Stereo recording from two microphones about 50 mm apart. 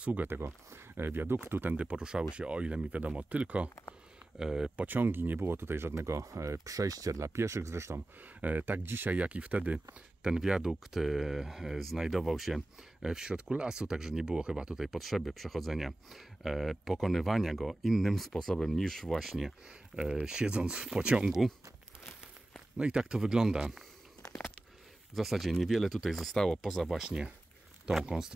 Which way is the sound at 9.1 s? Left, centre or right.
Right.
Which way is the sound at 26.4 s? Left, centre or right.
Centre.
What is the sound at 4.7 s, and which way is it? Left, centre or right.
Speech, right.